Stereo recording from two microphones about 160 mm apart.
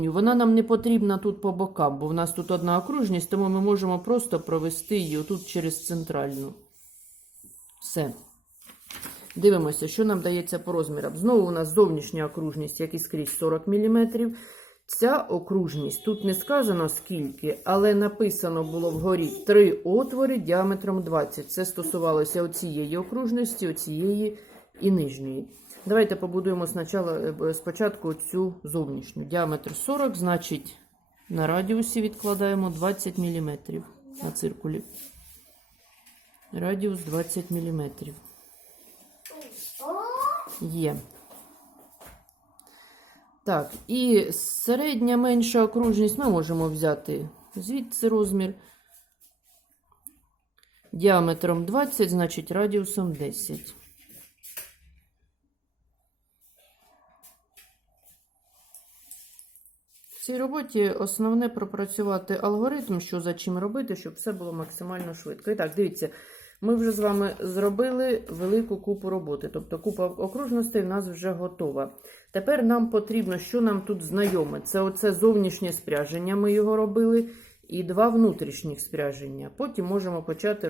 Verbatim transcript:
Вона нам не потрібна тут по бокам, бо в нас тут одна окружність, тому ми можемо просто провести її отут через центральну. Все. Дивимося, що нам дається по розмірам. Знову у нас зовнішня окружність, як і скрізь, сорок міліметрів. Ця окружність, тут не сказано скільки, але написано було вгорі три отвори діаметром двадцять. Це стосувалося оцієї окружності, оцієї і нижньої. Давайте побудуємо спочатку цю зовнішню. Діаметр сорок, значить на радіусі відкладаємо двадцять міліметрів на циркулі. Радіус двадцять міліметрів. Є. Так, і середня менша окружність ми можемо взяти звідси розмір. Діаметром двадцять, значить радіусом десять. В цій роботі основне пропрацювати алгоритм, що за чим робити, щоб все було максимально швидко. І так, дивіться, ми вже з вами зробили велику купу роботи, тобто купа окружностей в нас вже готова. Тепер нам потрібно, що нам тут знайоме. Це оце зовнішнє спряження, ми його робили, і два внутрішніх спряження. Потім можемо почати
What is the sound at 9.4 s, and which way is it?
Speech, 30° right (ahead or behind).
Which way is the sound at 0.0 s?
35° right (ahead or behind).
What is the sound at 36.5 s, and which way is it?
Speech, 40° right (ahead or behind).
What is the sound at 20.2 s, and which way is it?
Speech, 20° right (ahead or behind).